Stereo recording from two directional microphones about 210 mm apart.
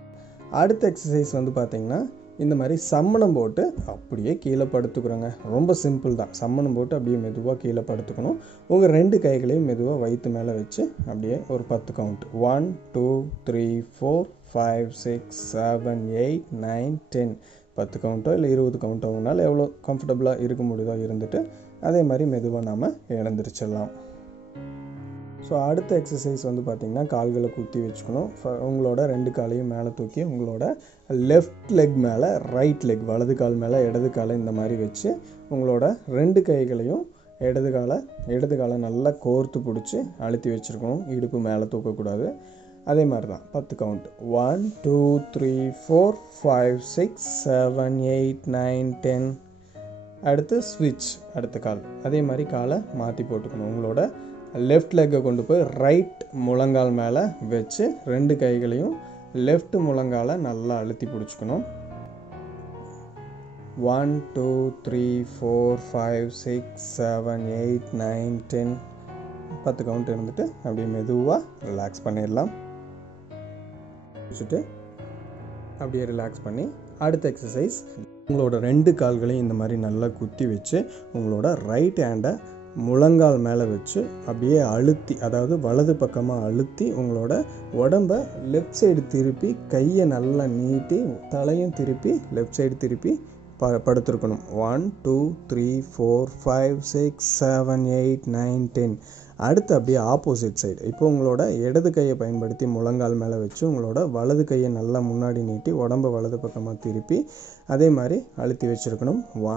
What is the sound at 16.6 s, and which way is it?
Speech, 20° left (ahead or behind).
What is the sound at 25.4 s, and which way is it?
Speech, 15° left (ahead or behind).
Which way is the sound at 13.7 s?
25° left (ahead or behind).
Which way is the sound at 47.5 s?
25° left (ahead or behind).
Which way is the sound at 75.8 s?
15° left (ahead or behind).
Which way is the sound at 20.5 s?
35° left (ahead or behind).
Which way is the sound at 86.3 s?
25° left (ahead or behind).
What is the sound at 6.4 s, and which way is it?
A man's voice, 40° left (ahead or behind).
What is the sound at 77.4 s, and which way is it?
Speech, 5° right (ahead or behind).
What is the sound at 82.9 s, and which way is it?
Speech, 10° right (ahead or behind).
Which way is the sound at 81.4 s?
10° left (ahead or behind).